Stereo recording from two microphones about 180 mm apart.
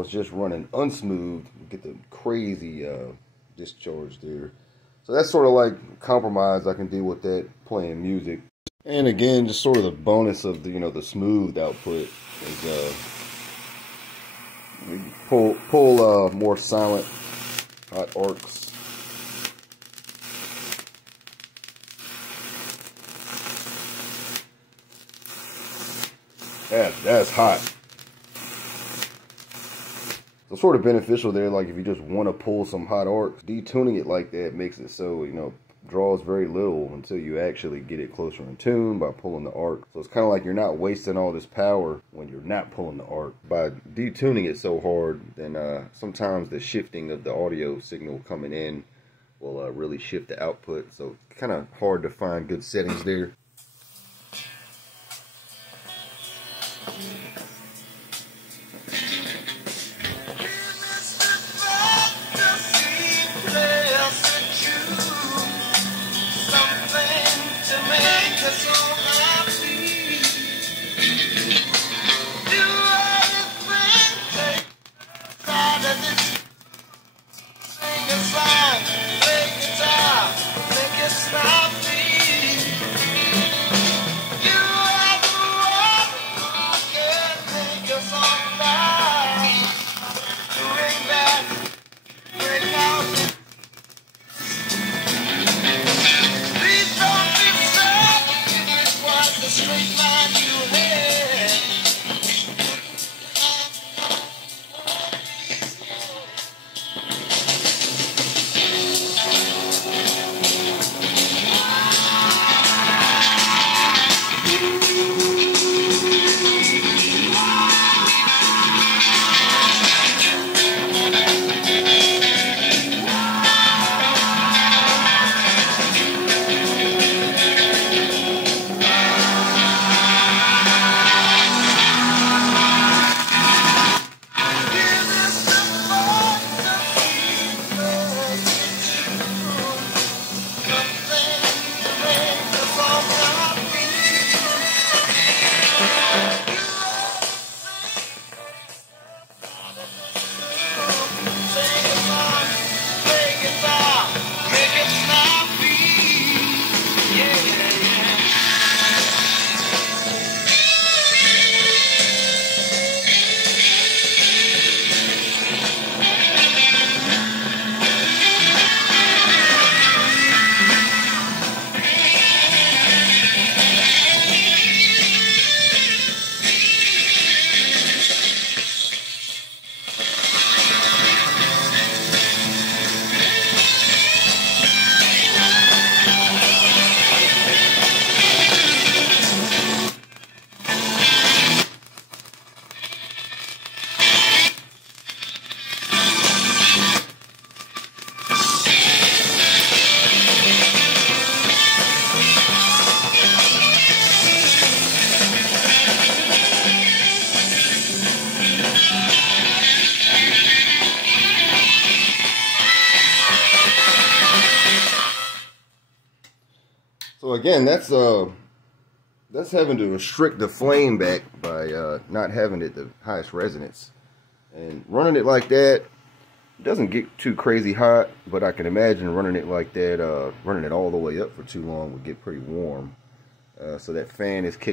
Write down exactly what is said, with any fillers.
It's just running unsmooth. Get the crazy uh, discharge there. So that's sort of like compromise I can deal with that playing music. And again, just sort of the bonus of the, you know, the smooth output is uh, pull pull uh, more silent hot arcs. Yeah, that's hot. So sort of beneficial there, like if you just want to pull some hot arcs, detuning it like that makes it so, you know, draws very little until you actually get it closer in tune by pulling the arc. So it's kind of like you're not wasting all this power when you're not pulling the arc. By detuning it so hard, then uh, sometimes the shifting of the audio signal coming in will uh, really shift the output. So it's kind of hard to find good settings there. So again, that's uh, that's having to restrict the flame back by uh, not having it the highest resonance, and running it like that doesn't get too crazy hot. But I can imagine running it like that, uh, running it all the way up for too long would get pretty warm. Uh, so that fan is kicking.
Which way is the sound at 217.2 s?
25° left (ahead or behind).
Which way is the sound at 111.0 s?
30° left (ahead or behind).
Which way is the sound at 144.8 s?
10° left (ahead or behind).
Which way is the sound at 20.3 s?
5° left (ahead or behind).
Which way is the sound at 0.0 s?
10° left (ahead or behind).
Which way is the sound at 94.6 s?
5° right (ahead or behind).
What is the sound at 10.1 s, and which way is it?
Speech, 15° left (ahead or behind).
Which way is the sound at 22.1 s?
10° left (ahead or behind).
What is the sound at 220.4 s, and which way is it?
Speech, 20° left (ahead or behind).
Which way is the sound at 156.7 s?
10° left (ahead or behind).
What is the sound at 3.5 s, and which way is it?
Speech, 30° left (ahead or behind).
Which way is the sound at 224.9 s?
35° left (ahead or behind).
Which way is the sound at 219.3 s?
45° left (ahead or behind).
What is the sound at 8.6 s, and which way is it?
Speech, 30° left (ahead or behind).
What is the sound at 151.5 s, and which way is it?
Music, 10° left (ahead or behind).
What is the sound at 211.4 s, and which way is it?
Music, 5° left (ahead or behind).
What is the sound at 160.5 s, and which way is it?
Music, 70° right (ahead or behind).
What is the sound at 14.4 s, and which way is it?
Speech, 10° left (ahead or behind).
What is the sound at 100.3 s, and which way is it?
Music, 30° left (ahead or behind).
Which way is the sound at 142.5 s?
10° left (ahead or behind).